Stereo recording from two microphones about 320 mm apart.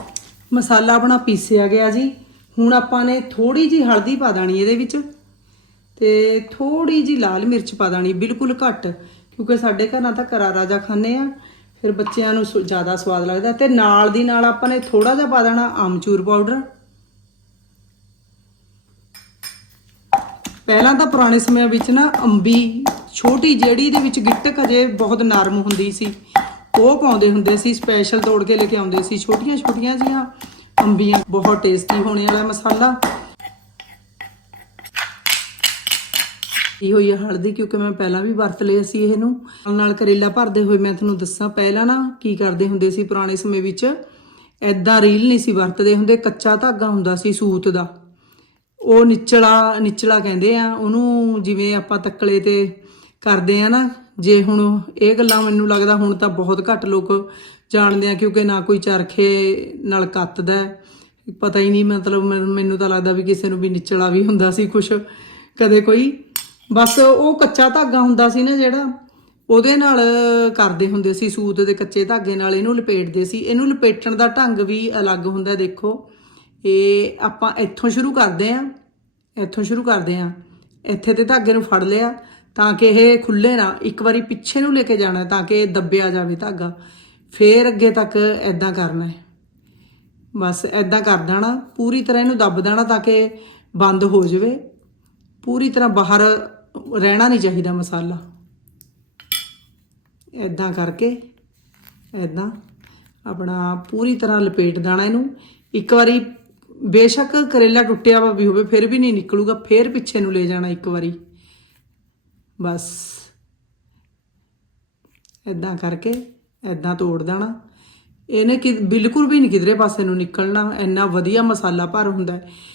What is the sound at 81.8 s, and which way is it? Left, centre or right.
Speech, centre.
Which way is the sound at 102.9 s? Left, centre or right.
Centre.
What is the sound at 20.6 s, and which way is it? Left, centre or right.
Speech, centre.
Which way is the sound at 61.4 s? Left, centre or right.
Centre.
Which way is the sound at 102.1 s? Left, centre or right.
Centre.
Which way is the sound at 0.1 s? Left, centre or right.
Centre.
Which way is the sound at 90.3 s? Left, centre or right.
Centre.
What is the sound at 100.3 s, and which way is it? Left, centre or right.
Speech, centre.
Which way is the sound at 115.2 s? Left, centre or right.
Centre.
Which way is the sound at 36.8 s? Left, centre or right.
Centre.